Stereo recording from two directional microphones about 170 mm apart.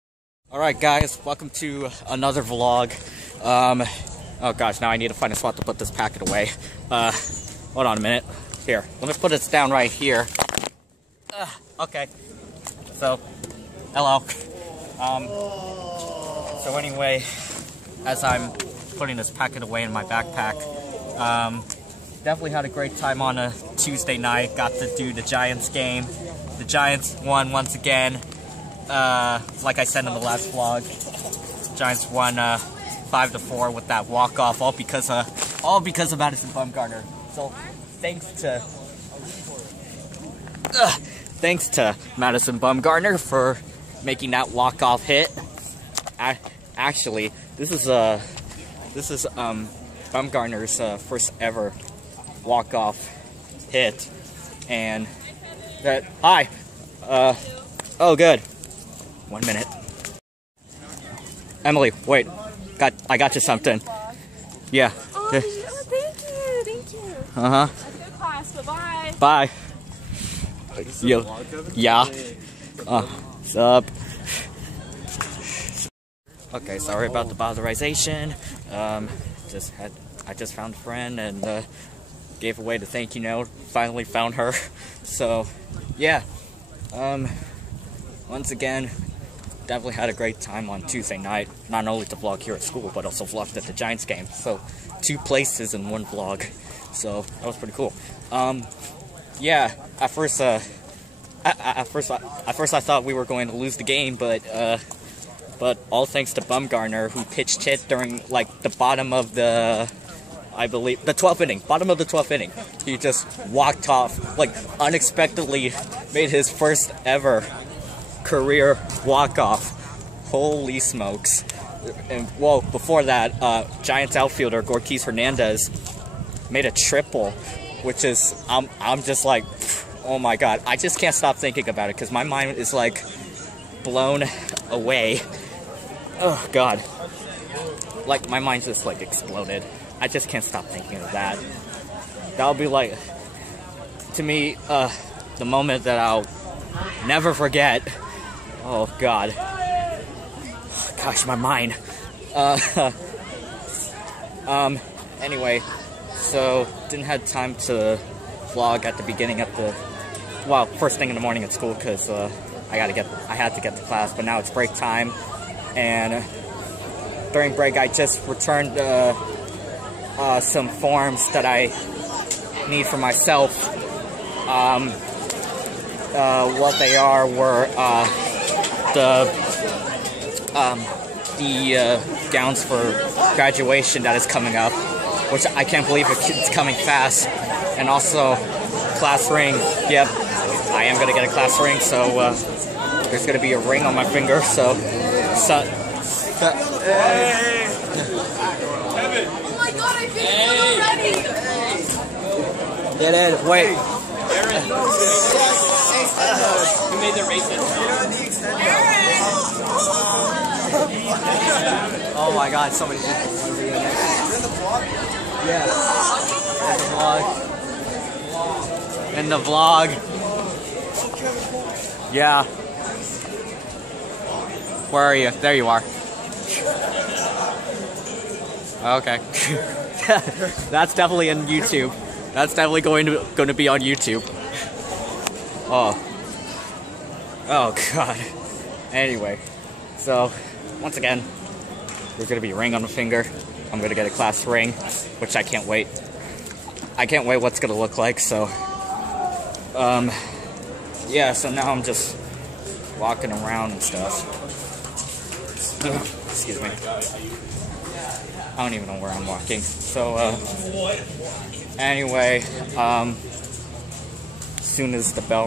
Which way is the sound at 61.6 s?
5° left (ahead or behind).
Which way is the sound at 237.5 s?
Centre (ahead or behind).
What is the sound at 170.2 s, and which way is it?
Speech, 15° right (ahead or behind).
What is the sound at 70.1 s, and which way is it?
Boat, 5° right (ahead or behind).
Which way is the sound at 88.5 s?
Centre (ahead or behind).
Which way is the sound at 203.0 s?
20° right (ahead or behind).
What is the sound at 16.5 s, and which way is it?
Speech, 10° left (ahead or behind).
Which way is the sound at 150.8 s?
10° right (ahead or behind).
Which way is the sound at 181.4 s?
5° left (ahead or behind).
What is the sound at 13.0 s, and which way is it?
Speech, 10° left (ahead or behind).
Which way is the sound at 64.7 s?
Centre (ahead or behind).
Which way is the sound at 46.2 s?
10° right (ahead or behind).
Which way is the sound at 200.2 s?
35° right (ahead or behind).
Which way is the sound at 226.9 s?
35° left (ahead or behind).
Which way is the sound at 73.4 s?
10° left (ahead or behind).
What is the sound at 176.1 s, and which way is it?
Speech, 15° right (ahead or behind).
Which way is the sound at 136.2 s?
15° right (ahead or behind).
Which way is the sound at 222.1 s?
15° left (ahead or behind).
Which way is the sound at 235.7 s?
5° right (ahead or behind).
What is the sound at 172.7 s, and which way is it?
Speech, 10° right (ahead or behind).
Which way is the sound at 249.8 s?
Centre (ahead or behind).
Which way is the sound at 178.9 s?
Centre (ahead or behind).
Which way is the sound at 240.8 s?
Centre (ahead or behind).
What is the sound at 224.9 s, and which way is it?
Speech, 5° right (ahead or behind).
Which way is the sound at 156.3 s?
10° right (ahead or behind).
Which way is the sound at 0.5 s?
Centre (ahead or behind).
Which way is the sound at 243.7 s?
Centre (ahead or behind).